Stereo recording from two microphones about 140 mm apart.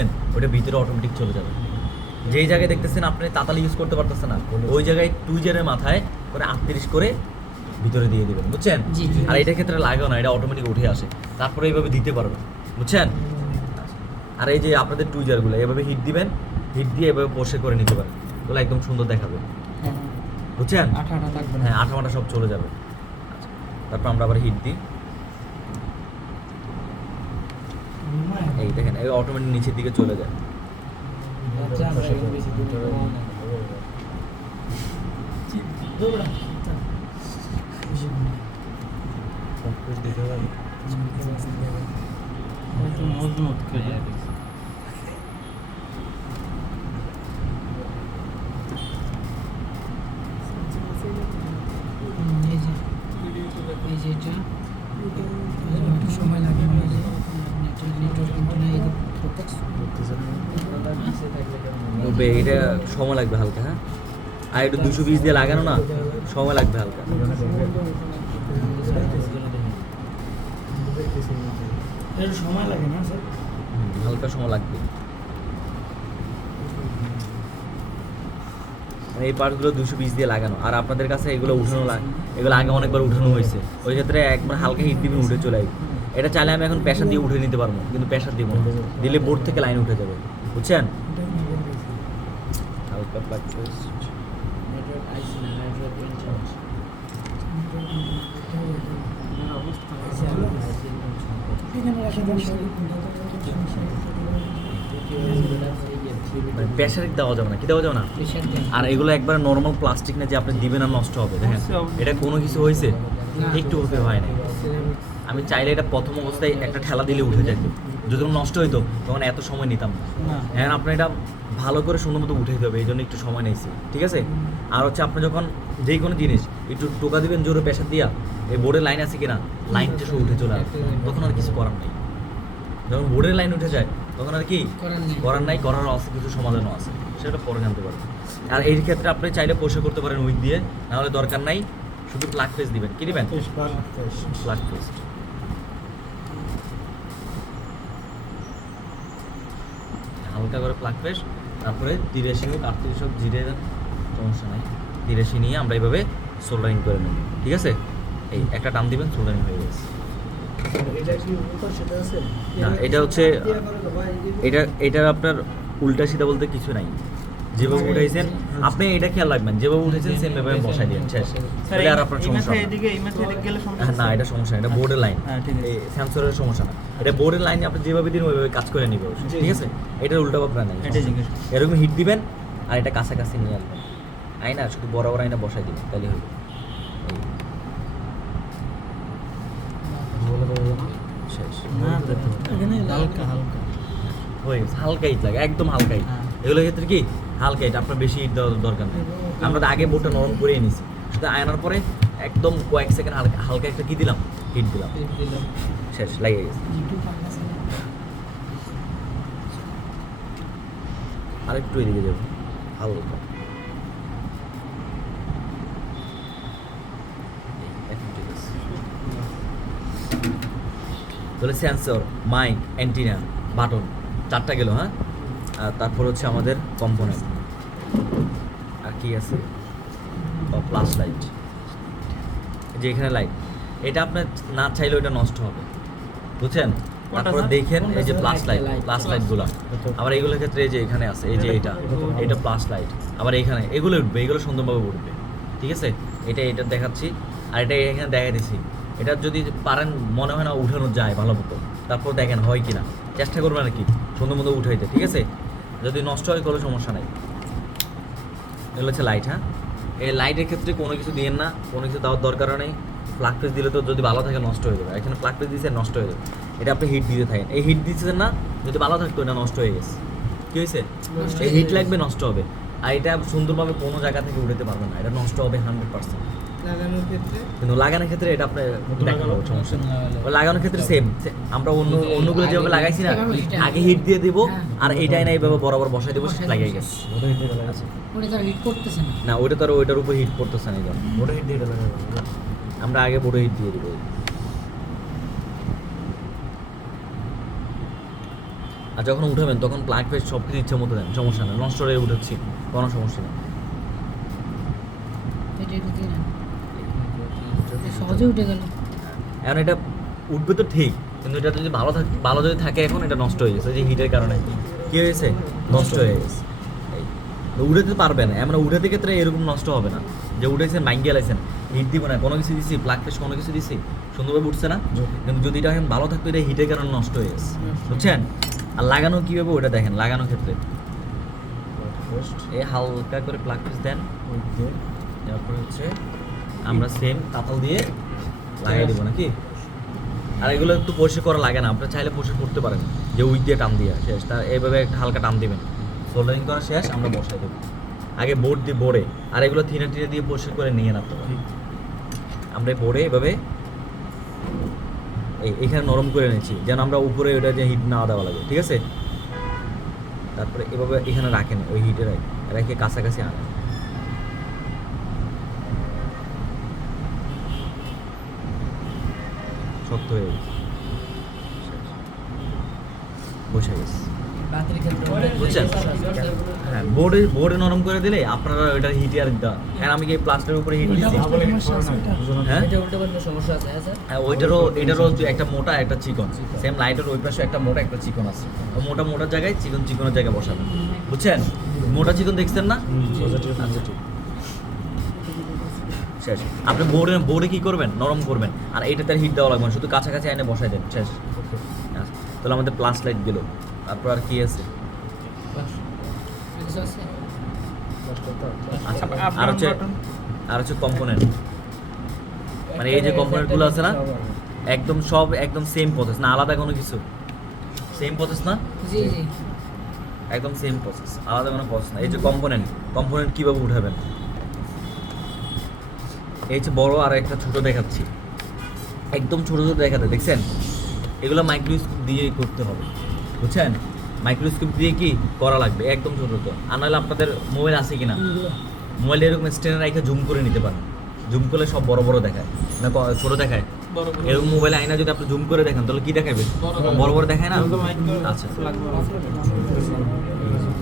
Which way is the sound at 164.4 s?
5° right (ahead or behind).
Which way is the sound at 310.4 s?
15° right (ahead or behind).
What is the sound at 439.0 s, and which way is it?
A man's voice, 10° right (ahead or behind).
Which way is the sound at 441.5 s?
15° right (ahead or behind).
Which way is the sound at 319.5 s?
10° right (ahead or behind).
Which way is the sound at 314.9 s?
25° right (ahead or behind).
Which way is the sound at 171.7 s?
5° right (ahead or behind).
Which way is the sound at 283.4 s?
20° right (ahead or behind).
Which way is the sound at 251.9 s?
15° right (ahead or behind).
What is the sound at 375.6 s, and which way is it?
Speech, centre (ahead or behind).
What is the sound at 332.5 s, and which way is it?
Speech, 5° right (ahead or behind).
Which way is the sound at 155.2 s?
5° left (ahead or behind).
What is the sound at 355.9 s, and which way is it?
Speech, 20° right (ahead or behind).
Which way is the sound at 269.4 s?
20° right (ahead or behind).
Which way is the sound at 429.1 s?
15° right (ahead or behind).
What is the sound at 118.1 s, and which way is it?
Speech, centre (ahead or behind).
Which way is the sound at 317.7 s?
25° right (ahead or behind).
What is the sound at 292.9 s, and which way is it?
A man's voice, 25° right (ahead or behind).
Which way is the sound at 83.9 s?
10° right (ahead or behind).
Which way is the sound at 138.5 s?
15° right (ahead or behind).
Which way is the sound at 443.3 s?
Centre (ahead or behind).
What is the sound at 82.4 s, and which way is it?
A man's voice, centre (ahead or behind).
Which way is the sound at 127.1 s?
20° right (ahead or behind).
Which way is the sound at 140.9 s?
10° right (ahead or behind).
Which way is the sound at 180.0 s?
20° right (ahead or behind).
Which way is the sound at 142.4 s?
5° right (ahead or behind).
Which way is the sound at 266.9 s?
15° right (ahead or behind).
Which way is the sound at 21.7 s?
15° right (ahead or behind).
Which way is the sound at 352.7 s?
15° right (ahead or behind).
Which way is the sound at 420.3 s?
20° right (ahead or behind).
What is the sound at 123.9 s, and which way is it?
A man's voice, 20° right (ahead or behind).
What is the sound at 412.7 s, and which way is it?
Speech, 10° right (ahead or behind).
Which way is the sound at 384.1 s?
10° right (ahead or behind).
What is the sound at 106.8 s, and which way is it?
Speech, 15° right (ahead or behind).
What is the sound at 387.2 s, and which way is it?
Speech, 20° right (ahead or behind).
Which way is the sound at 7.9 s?
25° right (ahead or behind).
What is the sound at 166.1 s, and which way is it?
A man's voice, 10° right (ahead or behind).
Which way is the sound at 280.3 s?
20° right (ahead or behind).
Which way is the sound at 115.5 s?
5° right (ahead or behind).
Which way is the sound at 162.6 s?
10° right (ahead or behind).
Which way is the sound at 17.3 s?
5° left (ahead or behind).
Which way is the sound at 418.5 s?
5° right (ahead or behind).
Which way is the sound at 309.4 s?
25° right (ahead or behind).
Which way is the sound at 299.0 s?
25° right (ahead or behind).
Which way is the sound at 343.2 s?
Centre (ahead or behind).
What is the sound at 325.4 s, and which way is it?
Speech, 15° right (ahead or behind).